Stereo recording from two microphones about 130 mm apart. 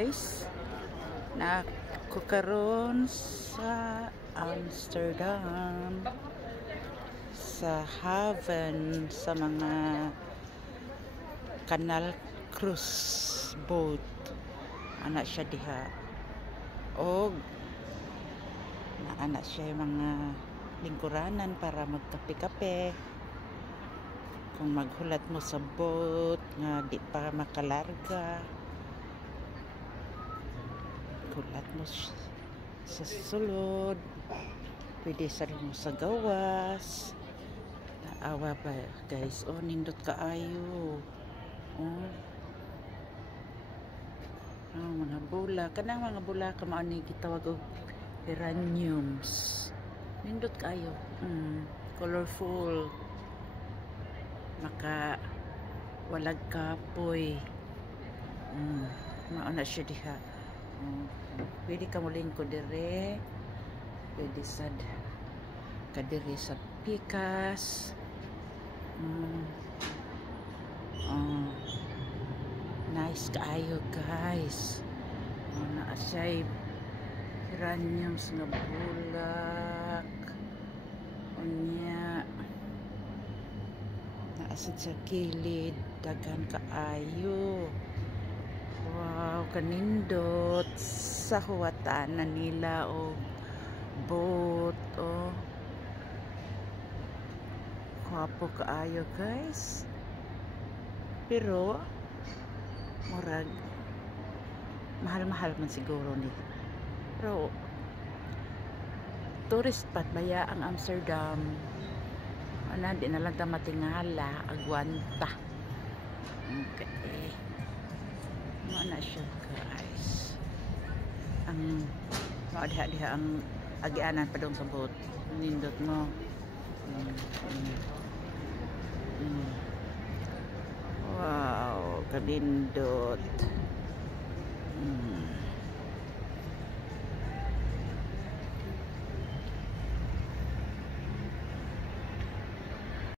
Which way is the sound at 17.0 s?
Centre (ahead or behind).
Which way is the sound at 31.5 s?
5° right (ahead or behind).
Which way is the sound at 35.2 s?
5° right (ahead or behind).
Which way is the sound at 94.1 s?
25° left (ahead or behind).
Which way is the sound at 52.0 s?
10° left (ahead or behind).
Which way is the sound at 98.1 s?
20° left (ahead or behind).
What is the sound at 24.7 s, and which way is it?
Speech, 10° right (ahead or behind).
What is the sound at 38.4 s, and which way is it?
Speech, 5° left (ahead or behind).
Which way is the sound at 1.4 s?
5° left (ahead or behind).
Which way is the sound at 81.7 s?
15° left (ahead or behind).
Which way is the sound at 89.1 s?
10° left (ahead or behind).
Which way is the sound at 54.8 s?
10° left (ahead or behind).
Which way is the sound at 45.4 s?
10° left (ahead or behind).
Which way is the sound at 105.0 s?
20° left (ahead or behind).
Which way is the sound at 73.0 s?
Centre (ahead or behind).